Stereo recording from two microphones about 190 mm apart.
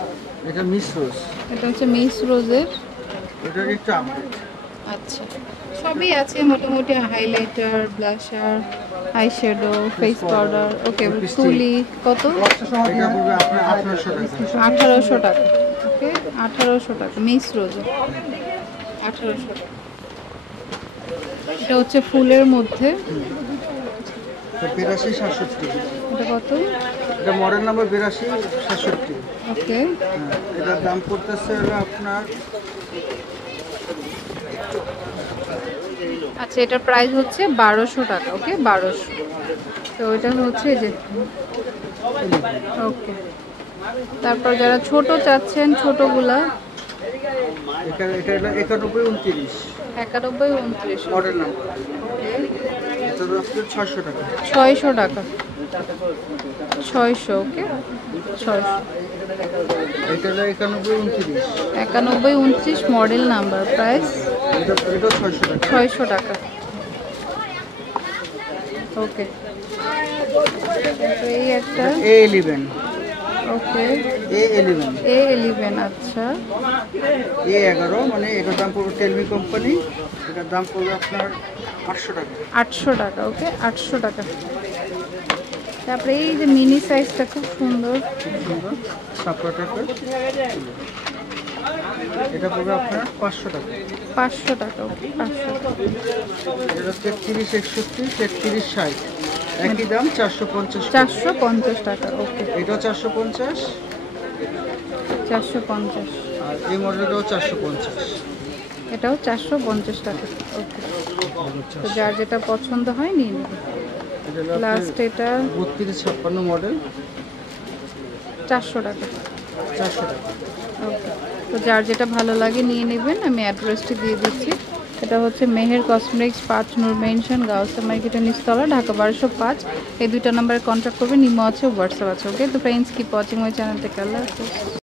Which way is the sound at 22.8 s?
35° left (ahead or behind).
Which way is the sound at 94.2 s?
5° left (ahead or behind).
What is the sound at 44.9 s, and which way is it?
A woman's voice, 10° left (ahead or behind).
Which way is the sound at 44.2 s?
20° left (ahead or behind).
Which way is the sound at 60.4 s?
10° right (ahead or behind).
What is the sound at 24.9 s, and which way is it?
A woman's voice, 5° left (ahead or behind).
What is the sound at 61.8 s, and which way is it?
Speech, centre (ahead or behind).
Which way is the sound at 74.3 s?
15° left (ahead or behind).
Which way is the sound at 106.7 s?
Centre (ahead or behind).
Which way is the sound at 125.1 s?
10° right (ahead or behind).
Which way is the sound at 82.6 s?
5° left (ahead or behind).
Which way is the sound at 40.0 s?
15° left (ahead or behind).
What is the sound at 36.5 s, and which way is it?
A woman's voice, centre (ahead or behind).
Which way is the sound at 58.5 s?
10° left (ahead or behind).